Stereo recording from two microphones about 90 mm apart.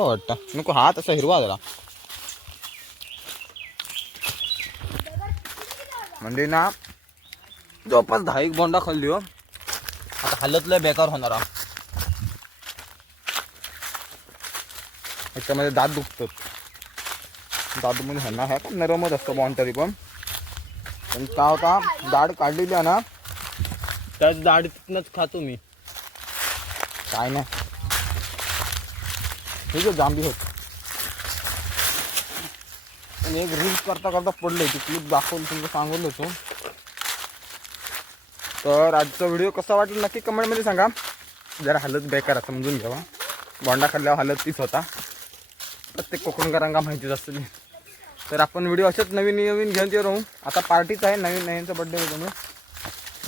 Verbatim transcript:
वाटतं नको हात असा हिरवा झाला म्हणजे ना जवळपास दहा एक बोंडा खाल्ली हो आता हालतलंय बेकार होणार याच्यामध्ये दात दुखतात दात म्हणजे ह्यांना ह्या पण नरमच असतो बॉन्ड तरी पण पण का होता दाढ काढलेली आहे ना त्याच दाढीतनंच खातो मी काय नाही ठीक आहे जांभी होत पण एक रील्स करता करता पडले ती क्लिप दाखवून तुमचं सांगून होतो तर आजचा व्हिडिओ कसा वाटला नक्की कमेंटमध्ये सांगा जरा हालत बेकार समजून घ्यावा बोंडा खाल्ल्यावर हालत तीच होता प्रत्येक कोकणकरांना माहितीच असते तर आपण व्हिडिओ असेच नवीन नवीन घेऊन राहू आता पार्टीच आहे नवीन नवीनचा बड्डे होतो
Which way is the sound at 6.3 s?
25° left (ahead or behind).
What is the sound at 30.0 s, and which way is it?
Speech, 40° left (ahead or behind).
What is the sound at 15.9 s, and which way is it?
Speech, centre (ahead or behind).